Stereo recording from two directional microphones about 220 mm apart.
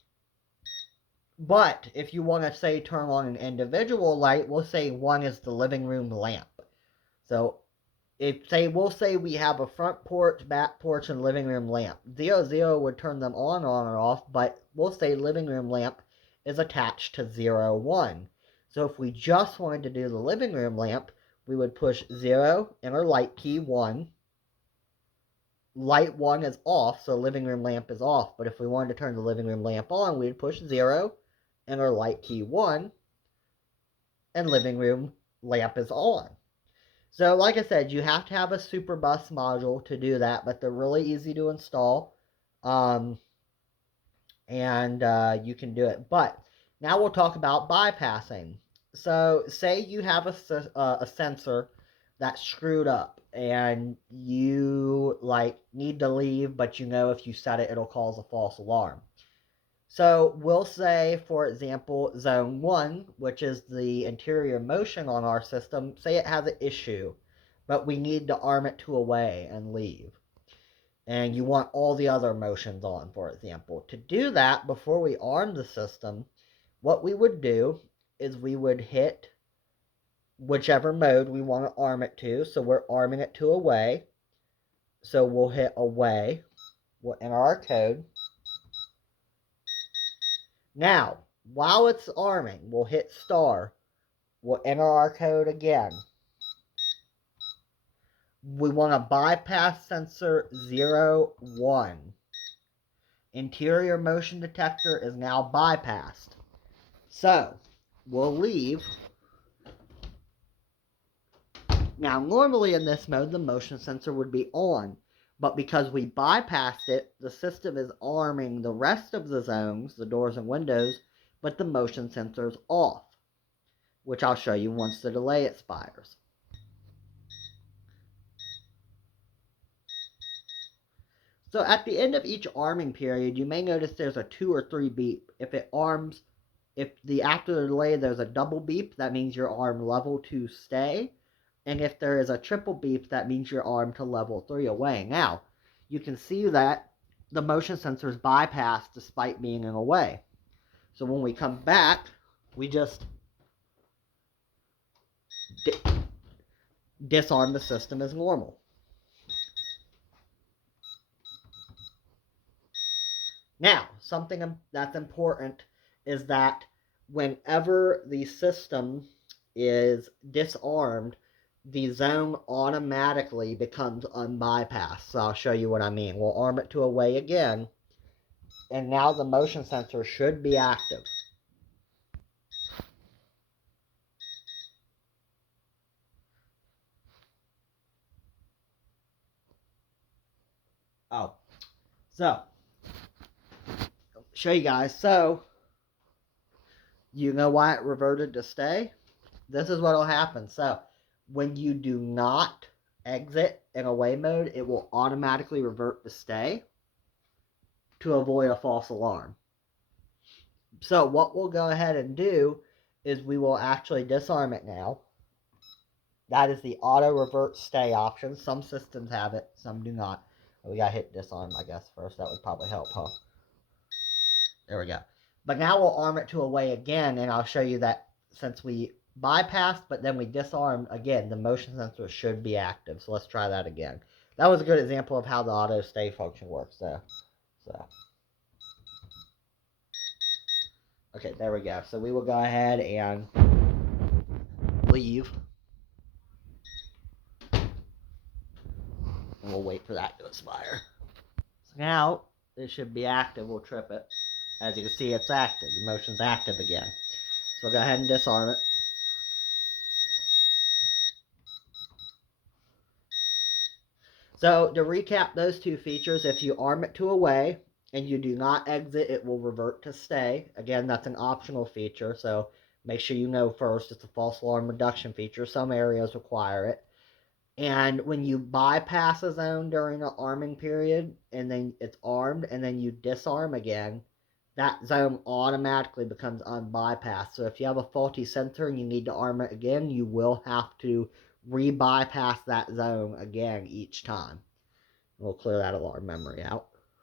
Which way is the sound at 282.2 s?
10° left (ahead or behind).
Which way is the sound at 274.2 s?
25° left (ahead or behind).